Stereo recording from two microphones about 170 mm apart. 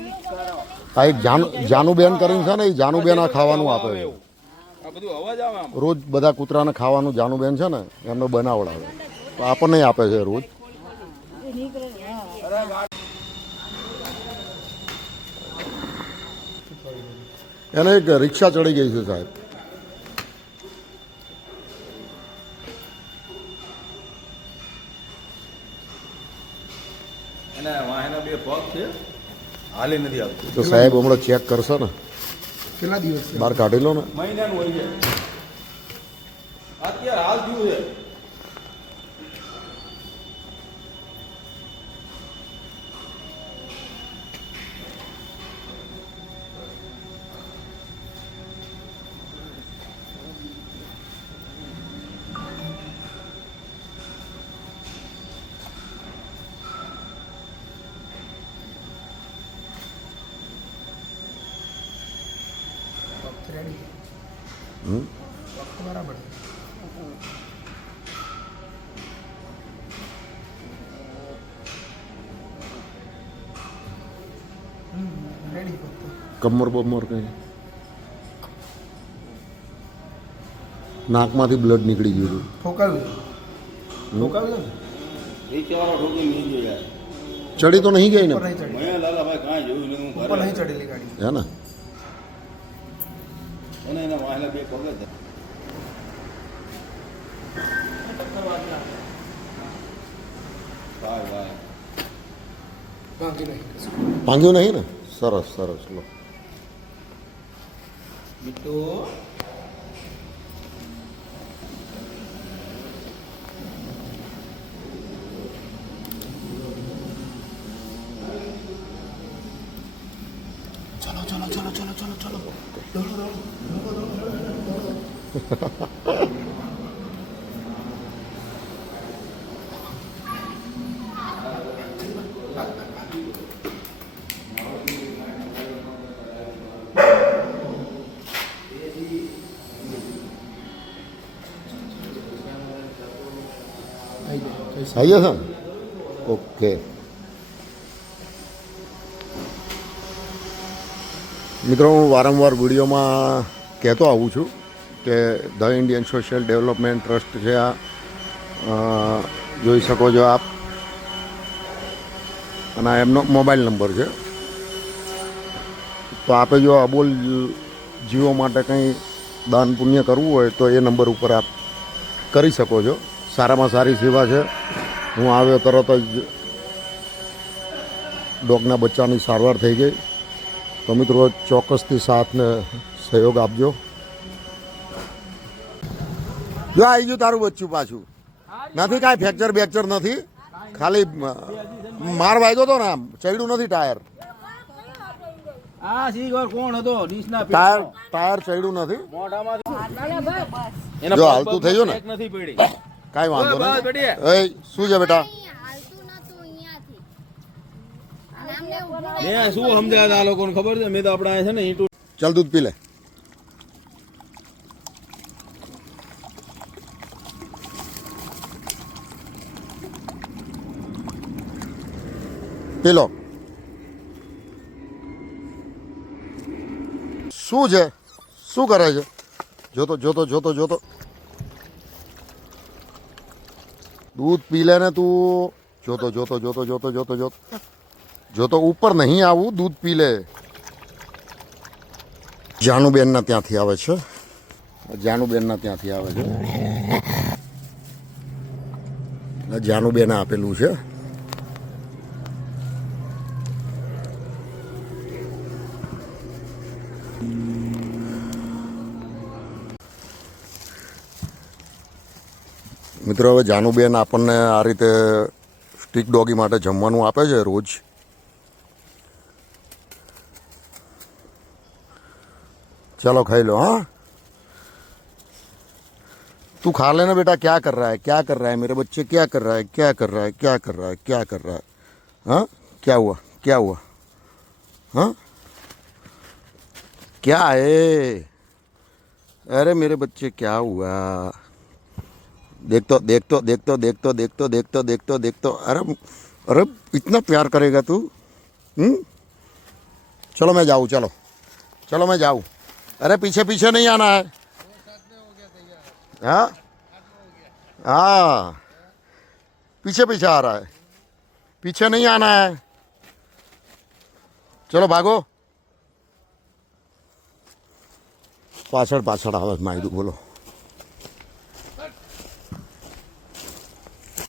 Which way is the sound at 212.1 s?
20° right (ahead or behind).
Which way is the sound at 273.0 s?
15° right (ahead or behind).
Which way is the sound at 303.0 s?
Centre (ahead or behind).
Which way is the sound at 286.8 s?
5° left (ahead or behind).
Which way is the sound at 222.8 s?
20° right (ahead or behind).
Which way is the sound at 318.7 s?
25° right (ahead or behind).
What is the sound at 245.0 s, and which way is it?
Speech, 15° right (ahead or behind).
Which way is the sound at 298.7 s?
Centre (ahead or behind).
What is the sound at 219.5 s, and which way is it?
Clip-clop, 10° right (ahead or behind).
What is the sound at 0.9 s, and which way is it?
A man's voice, 10° right (ahead or behind).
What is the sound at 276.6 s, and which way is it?
Speech, centre (ahead or behind).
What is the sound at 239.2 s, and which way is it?
Pour, 5° right (ahead or behind).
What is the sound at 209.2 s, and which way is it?
A man's voice, 25° right (ahead or behind).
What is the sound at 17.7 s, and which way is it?
A man's voice, 15° right (ahead or behind).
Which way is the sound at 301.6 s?
5° left (ahead or behind).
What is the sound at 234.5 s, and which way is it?
Speech, 5° right (ahead or behind).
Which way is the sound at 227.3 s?
Centre (ahead or behind).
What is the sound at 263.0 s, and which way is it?
Speech, 15° right (ahead or behind).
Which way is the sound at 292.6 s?
5° left (ahead or behind).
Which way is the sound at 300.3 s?
15° right (ahead or behind).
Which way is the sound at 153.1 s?
5° left (ahead or behind).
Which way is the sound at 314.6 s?
5° right (ahead or behind).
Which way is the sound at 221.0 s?
10° right (ahead or behind).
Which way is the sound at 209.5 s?
50° right (ahead or behind).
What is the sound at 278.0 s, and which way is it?
Speech, 15° right (ahead or behind).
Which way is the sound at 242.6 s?
5° right (ahead or behind).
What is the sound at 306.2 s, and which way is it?
Speech, 5° right (ahead or behind).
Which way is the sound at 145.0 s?
25° right (ahead or behind).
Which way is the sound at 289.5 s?
5° left (ahead or behind).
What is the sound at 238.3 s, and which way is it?
Speech, 5° right (ahead or behind).